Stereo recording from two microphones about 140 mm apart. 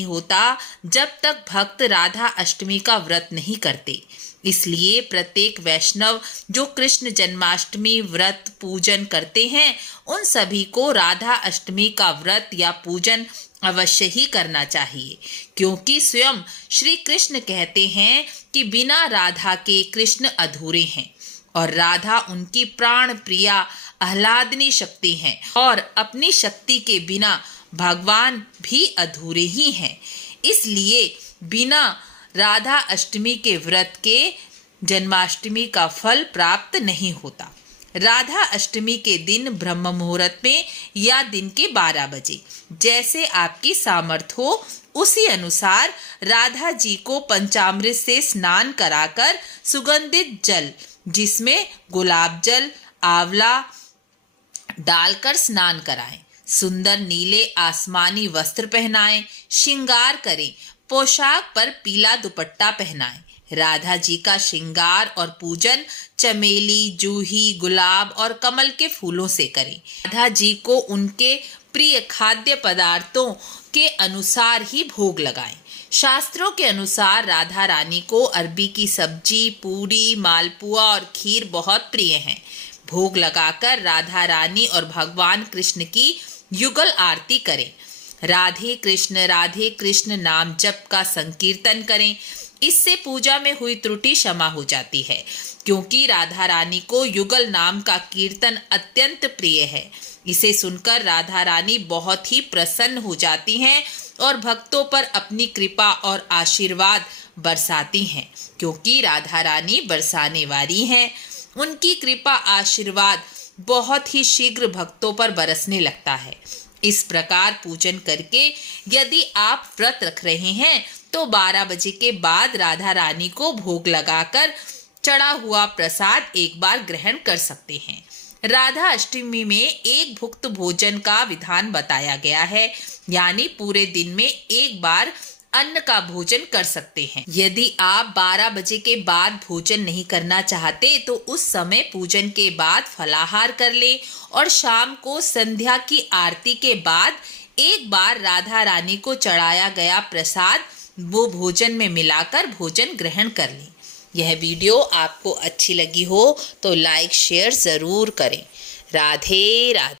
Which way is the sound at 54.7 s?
25° left (ahead or behind).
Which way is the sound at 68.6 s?
20° left (ahead or behind).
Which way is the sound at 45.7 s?
20° left (ahead or behind).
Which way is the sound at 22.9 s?
15° left (ahead or behind).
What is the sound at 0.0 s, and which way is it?
Speech, 20° left (ahead or behind).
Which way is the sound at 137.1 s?
25° left (ahead or behind).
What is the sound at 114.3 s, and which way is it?
Speech, 25° left (ahead or behind).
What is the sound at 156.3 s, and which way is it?
Speech, 65° left (ahead or behind).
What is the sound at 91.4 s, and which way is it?
Speech, 20° left (ahead or behind).